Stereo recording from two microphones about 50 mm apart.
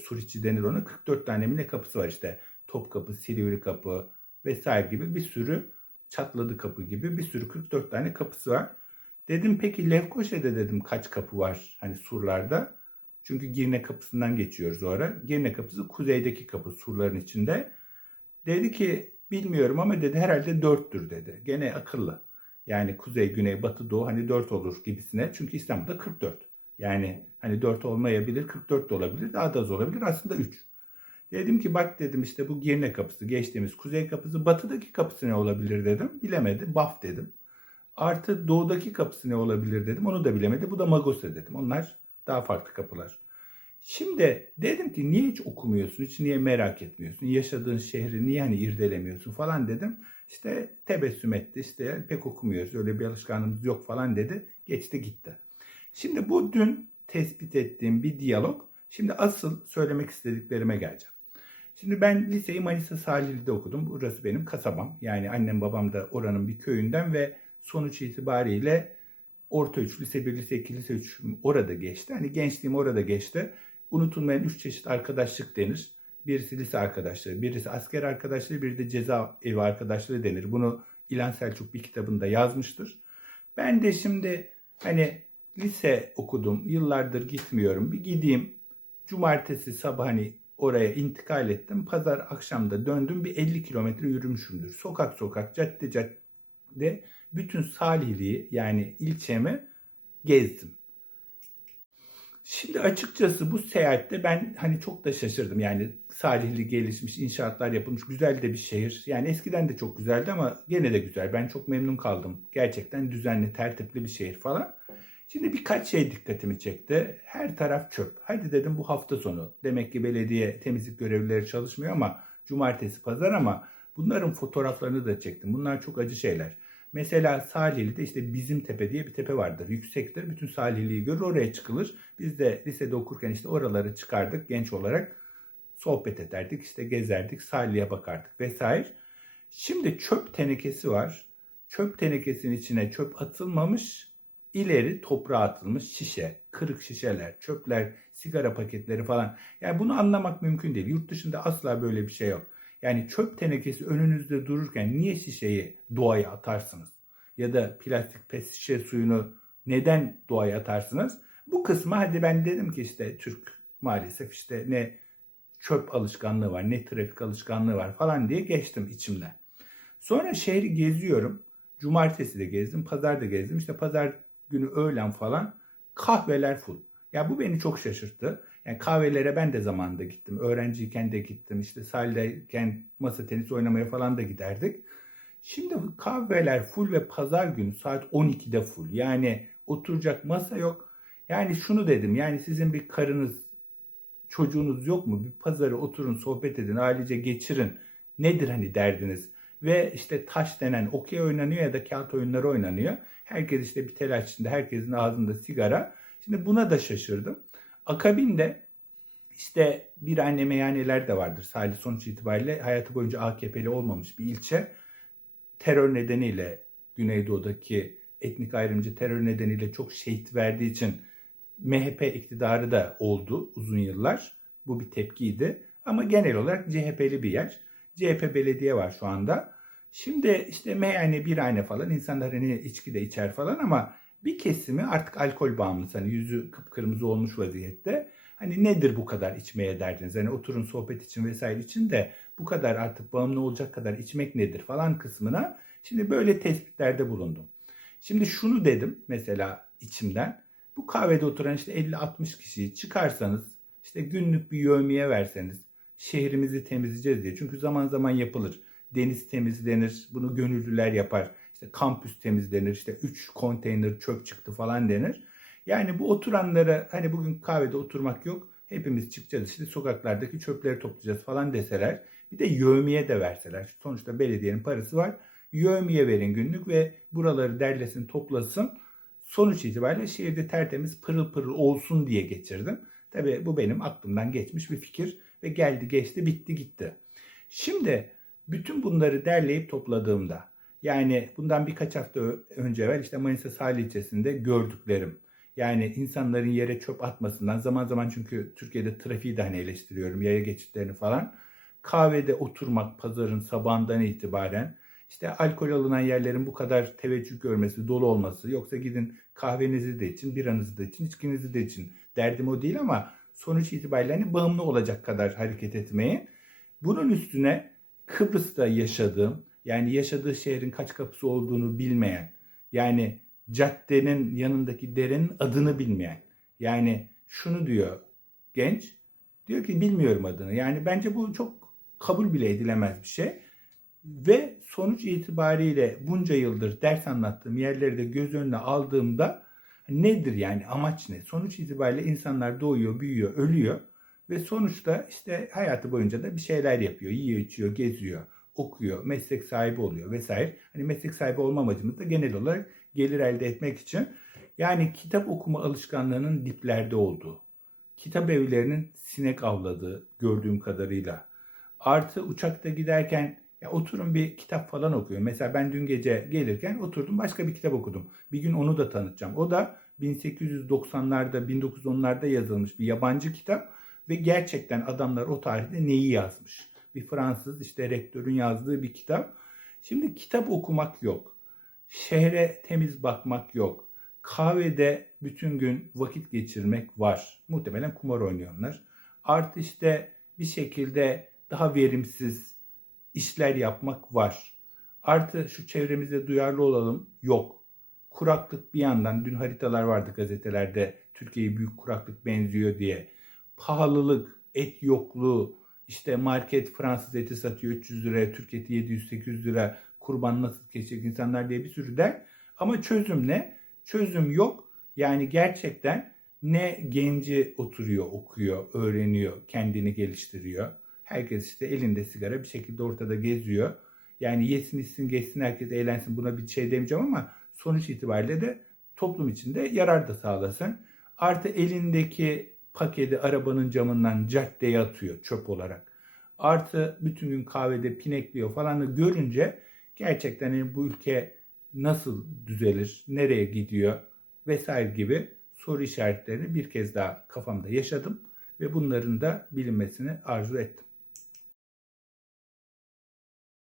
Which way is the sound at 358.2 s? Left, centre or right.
Right.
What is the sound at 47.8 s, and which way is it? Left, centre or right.
Speech, right.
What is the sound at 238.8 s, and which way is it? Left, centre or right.
Speech, right.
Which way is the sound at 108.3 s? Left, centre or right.
Right.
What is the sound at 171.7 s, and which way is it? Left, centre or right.
Speech, right.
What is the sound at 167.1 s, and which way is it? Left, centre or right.
Speech, right.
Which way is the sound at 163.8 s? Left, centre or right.
Right.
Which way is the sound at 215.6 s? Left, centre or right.
Right.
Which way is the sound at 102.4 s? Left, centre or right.
Right.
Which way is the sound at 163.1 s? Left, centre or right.
Right.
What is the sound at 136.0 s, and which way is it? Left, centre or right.
Speech, right.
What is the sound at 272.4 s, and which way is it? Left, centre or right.
Speech, right.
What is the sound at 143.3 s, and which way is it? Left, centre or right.
Speech, right.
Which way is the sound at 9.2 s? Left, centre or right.
Right.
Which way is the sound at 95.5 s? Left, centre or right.
Right.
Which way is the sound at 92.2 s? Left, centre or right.
Right.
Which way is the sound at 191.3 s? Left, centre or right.
Right.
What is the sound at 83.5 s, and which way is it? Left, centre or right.
Speech, right.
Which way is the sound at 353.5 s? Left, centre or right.
Centre.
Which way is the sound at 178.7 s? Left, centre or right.
Right.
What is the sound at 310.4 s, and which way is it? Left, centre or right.
Speech, right.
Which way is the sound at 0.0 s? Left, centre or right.
Right.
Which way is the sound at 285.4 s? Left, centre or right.
Right.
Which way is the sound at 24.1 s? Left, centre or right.
Right.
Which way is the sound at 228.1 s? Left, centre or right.
Centre.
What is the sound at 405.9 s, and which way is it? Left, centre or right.
Speech, right.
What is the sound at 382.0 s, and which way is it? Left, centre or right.
Speech, right.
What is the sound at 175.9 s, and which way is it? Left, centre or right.
Speech, right.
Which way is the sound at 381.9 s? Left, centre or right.
Right.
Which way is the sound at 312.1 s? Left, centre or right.
Right.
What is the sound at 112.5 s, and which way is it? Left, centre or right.
Speech, centre.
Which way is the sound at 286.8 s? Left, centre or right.
Right.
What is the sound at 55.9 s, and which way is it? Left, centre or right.
Speech, right.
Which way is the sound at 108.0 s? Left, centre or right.
Centre.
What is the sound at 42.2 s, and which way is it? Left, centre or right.
Speech, right.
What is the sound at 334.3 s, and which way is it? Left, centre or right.
Speech, right.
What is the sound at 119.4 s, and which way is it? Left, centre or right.
Speech, right.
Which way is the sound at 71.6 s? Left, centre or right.
Right.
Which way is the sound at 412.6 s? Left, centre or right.
Right.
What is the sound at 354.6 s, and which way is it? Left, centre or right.
Speech, right.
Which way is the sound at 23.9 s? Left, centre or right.
Right.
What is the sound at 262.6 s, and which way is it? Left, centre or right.
Speech, right.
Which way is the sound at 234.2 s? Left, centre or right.
Right.